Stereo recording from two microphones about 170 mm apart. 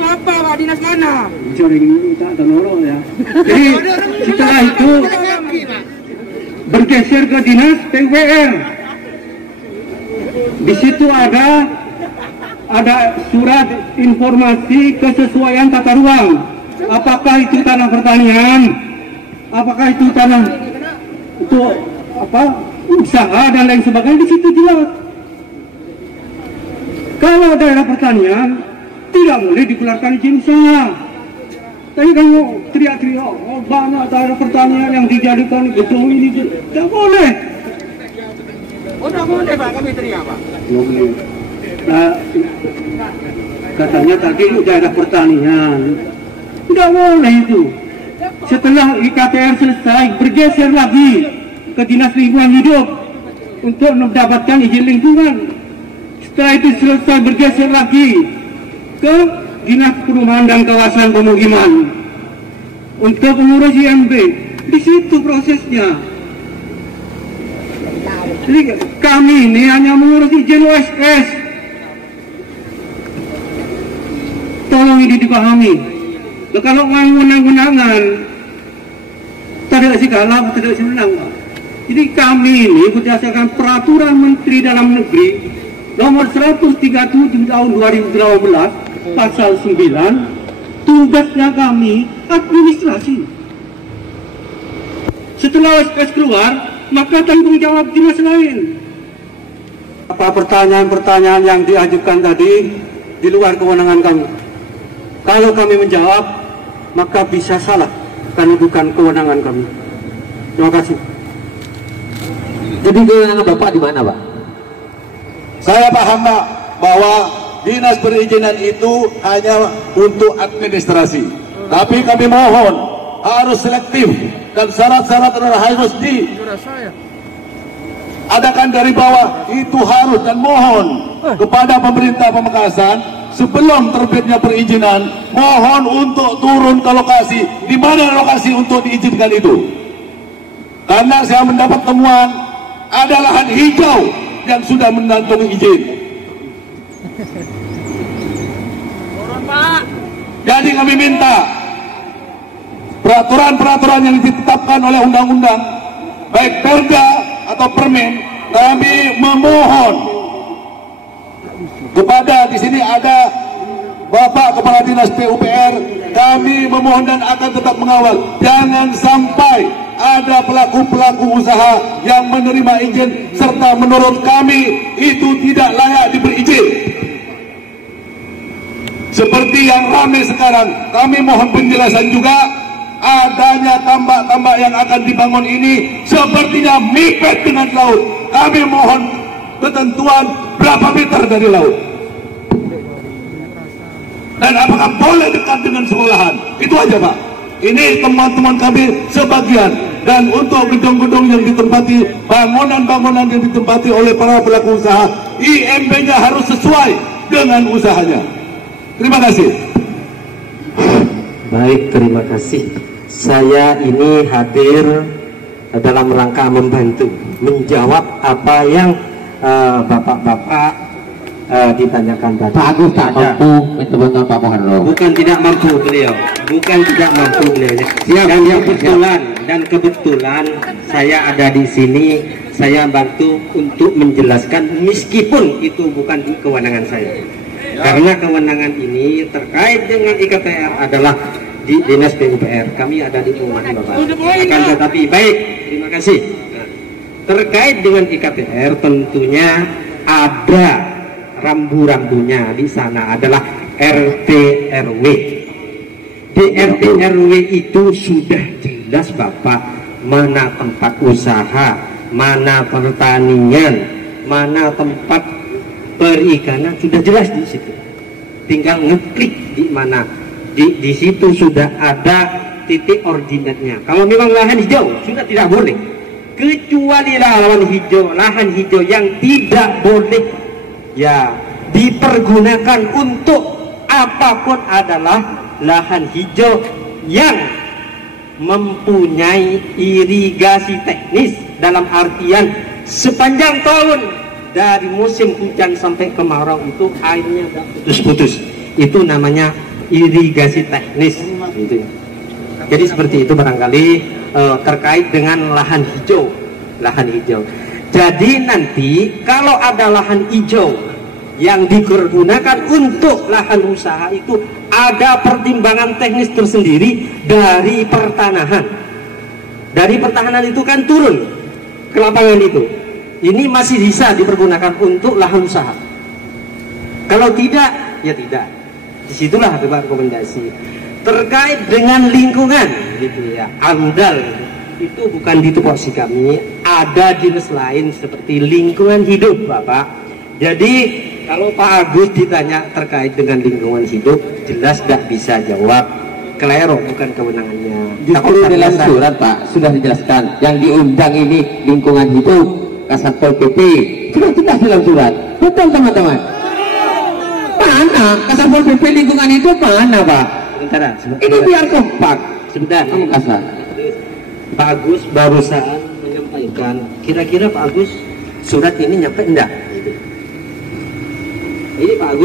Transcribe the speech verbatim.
Apa Pak dinas mana? Bicara ini tak terlalu ya. Jadi setelah itu bergeser ke dinas P U B R. Di situ ada ada surat informasi kesesuaian tata ruang. Apakah itu tanah pertanian? Apakah itu tanah itu apa usaha dan lain sebagainya, di situ jelas. Kalau daerah pertanian tidak boleh dikeluarkan izin usaha. Tapi kalau teriak-teriak, oh banyak daerah pertanian yang dijadikan gedung ini, tidak boleh. Oh tidak boleh Pak, kami teriak Pak. Nah, katanya tadi daerah pertanian, tidak boleh itu. Setelah I K T R selesai, bergeser lagi ke Dinas Lingkungan Hidup untuk mendapatkan izin lingkungan. Setelah itu selesai, bergeser lagi ke Dinas Perumahan dan Kawasan Pemukiman untuk pengurus I M B. Di situ prosesnya. Jadi kami ini hanya mengurus izin O S S. Tolong ini dipahami. Kalau mau menang-menangan, tidak sih kalah, tidak sih menang. Jadi kami ini berdasarkan peraturan Menteri Dalam Negeri nomor seratus tiga puluh tujuh tahun dua ribu delapan belas pasal sembilan, tugasnya kami administrasi. Setelah O S S keluar, maka tanggung jawab dinas lain. Apa pertanyaan-pertanyaan yang diajukan tadi di luar kewenangan kami. Kalau kami menjawab, maka bisa salah karena bukan kewenangan kami. Terima kasih. Jadi kewenangan Bapak di mana, Pak? Saya paham Pak bahwa dinas perizinan itu hanya untuk administrasi. Tapi kami mohon harus selektif dan syarat-syarat harus diadakan dari bawah. Itu harus, dan mohon kepada pemerintah Pamekasan sebelum terbitnya perizinan, mohon untuk turun ke lokasi. Di mana lokasi untuk diizinkan itu? Karena saya mendapat temuan ada lahan hijau yang sudah mengantongi izin. Jadi kami minta peraturan-peraturan yang ditetapkan oleh undang-undang, baik Perda atau Permen, kami memohon kepada, di sini ada Bapak Kepala Dinas P U P R, kami memohon dan akan tetap mengawal, jangan sampai ada pelaku-pelaku usaha yang menerima izin serta menurut kami itu tidak layak diberi izin. Seperti yang ramai sekarang, kami mohon penjelasan juga adanya tambak-tambak yang akan dibangun ini sepertinya mepet dengan laut. Kami mohon ketentuan berapa meter dari laut. Dan apakah boleh dekat dengan sekolahan? Itu aja Pak. Ini teman-teman kami sebagian. Dan untuk gedung-gedung yang ditempati, bangunan-bangunan yang ditempati oleh para pelaku usaha, I M B-nya harus sesuai dengan usahanya. Terima kasih. Baik, terima kasih. Saya ini hadir dalam rangka membantu menjawab apa yang bapak-bapak uh, uh, ditanyakan tadi. Pak Agus tak mampu betul-betul Pak Muharram. Bukan tidak mampu beliau, bukan tidak mampu beliau. Siap, dan siap, kebetulan siap. dan kebetulan saya ada di sini, saya bantu untuk menjelaskan meskipun itu bukan kewenangan saya. Ya. Karena kewenangan ini terkait dengan I K T R adalah di Dinas P U P R. Kami ada di rumah Bapak. Akan tetapi baik, terima kasih. Nah, terkait dengan I K T R tentunya ada rambu-rambunya di sana adalah R T R W. Di R T R W itu sudah jelas Bapak mana tempat usaha, mana pertanian, mana tempat perikanan, sudah jelas di situ. Tinggal ngeklik di mana. Di, di situ sudah ada titik ordinatnya. Kalau memang lahan hijau sudah tidak boleh, kecuali lahan hijau, lahan hijau yang tidak boleh ya dipergunakan untuk apapun adalah lahan hijau yang mempunyai irigasi teknis, dalam artian sepanjang tahun dari musim hujan sampai kemarau itu airnya tidak putus-putus. Itu namanya irigasi teknis gitu. Jadi seperti itu barangkali eh, terkait dengan lahan hijau, lahan hijau. Jadi nanti kalau ada lahan hijau yang digunakan untuk lahan usaha itu ada pertimbangan teknis tersendiri dari pertanahan. Dari pertanahan itu kan turun ke lapangan itu. Ini masih bisa dipergunakan untuk lahan usaha. Kalau tidak, ya tidak. Disitulah ada rekomendasi terkait dengan lingkungan gitu ya, AMDAL gitu. Itu bukan di tupoksi kami, ada dinas lain seperti lingkungan hidup Bapak. Jadi kalau Pak Agus ditanya terkait dengan lingkungan hidup, jelas tidak bisa jawab, kelero, bukan kewenangannya. Justru dalam surat Pak sudah dijelaskan yang diundang ini lingkungan hidup, Kasatpol P P, sudah jelas dalam surat. Betul teman-teman. Mana Kasatpol P P lingkungan itu mana Pak? Sebentar, sebentar. Ini biar kompak. Sebentar. Kamu kasar. Pak Agus barusan menyampaikan. Kira-kira Pak Agus surat ini nyampe enggak? Ini Pak Agus.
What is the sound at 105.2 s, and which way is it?
A man's voice, 65° left (ahead or behind).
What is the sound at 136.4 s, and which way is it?
A man's voice, 35° left (ahead or behind).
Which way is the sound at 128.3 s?
35° left (ahead or behind).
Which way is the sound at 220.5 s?
65° left (ahead or behind).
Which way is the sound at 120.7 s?
40° left (ahead or behind).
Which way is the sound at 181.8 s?
60° left (ahead or behind).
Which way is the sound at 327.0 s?
70° left (ahead or behind).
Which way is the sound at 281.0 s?
70° left (ahead or behind).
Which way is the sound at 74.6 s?
65° left (ahead or behind).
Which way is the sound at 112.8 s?
70° left (ahead or behind).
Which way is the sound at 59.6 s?
85° left.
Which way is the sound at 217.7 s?
55° left (ahead or behind).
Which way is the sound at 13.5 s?
70° left (ahead or behind).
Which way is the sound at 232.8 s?
70° left (ahead or behind).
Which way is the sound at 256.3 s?
70° left (ahead or behind).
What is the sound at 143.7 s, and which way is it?
A man's voice, 40° left (ahead or behind).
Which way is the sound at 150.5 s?
35° left (ahead or behind).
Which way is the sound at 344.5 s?
70° left (ahead or behind).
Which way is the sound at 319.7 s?
70° left (ahead or behind).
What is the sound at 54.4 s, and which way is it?
A man's voice, 70° left (ahead or behind).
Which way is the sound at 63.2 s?
65° left (ahead or behind).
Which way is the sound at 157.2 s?
30° left (ahead or behind).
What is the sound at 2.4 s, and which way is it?
A man's voice, 70° left (ahead or behind).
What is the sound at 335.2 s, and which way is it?
A man's voice, 65° left (ahead or behind).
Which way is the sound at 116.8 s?
40° left (ahead or behind).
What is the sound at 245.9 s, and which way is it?
A man's voice, 65° left (ahead or behind).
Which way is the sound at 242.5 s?
75° left (ahead or behind).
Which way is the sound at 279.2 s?
75° left (ahead or behind).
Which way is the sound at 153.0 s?
35° left (ahead or behind).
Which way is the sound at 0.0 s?
90° left.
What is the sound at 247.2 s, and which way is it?
A man's voice, 70° left (ahead or behind).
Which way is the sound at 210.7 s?
50° left (ahead or behind).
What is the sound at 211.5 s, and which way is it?
A man's voice, 50° left (ahead or behind).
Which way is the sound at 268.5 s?
75° left (ahead or behind).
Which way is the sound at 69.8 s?
65° left (ahead or behind).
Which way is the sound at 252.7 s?
65° left (ahead or behind).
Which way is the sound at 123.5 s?
35° left (ahead or behind).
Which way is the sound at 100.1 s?
60° left (ahead or behind).